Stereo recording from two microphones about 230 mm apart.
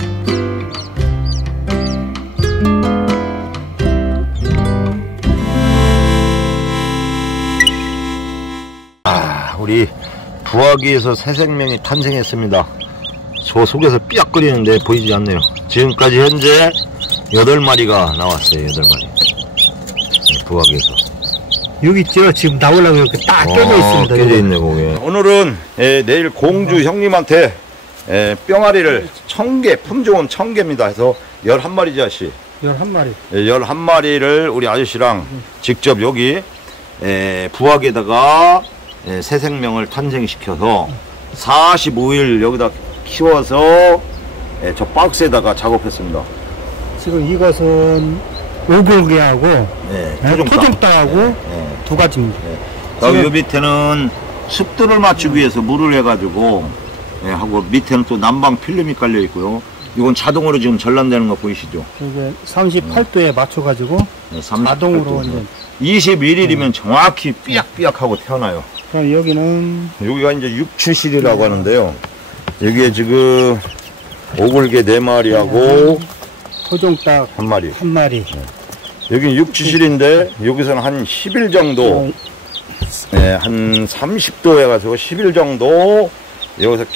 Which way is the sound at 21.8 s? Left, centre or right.
Right.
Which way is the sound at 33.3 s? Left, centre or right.
Centre.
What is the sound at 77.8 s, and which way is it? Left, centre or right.
Speech, right.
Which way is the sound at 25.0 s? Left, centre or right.
Centre.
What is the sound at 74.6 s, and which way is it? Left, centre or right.
Speech, centre.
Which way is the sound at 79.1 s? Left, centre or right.
Centre.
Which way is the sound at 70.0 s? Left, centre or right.
Centre.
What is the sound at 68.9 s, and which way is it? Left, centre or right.
Speech, right.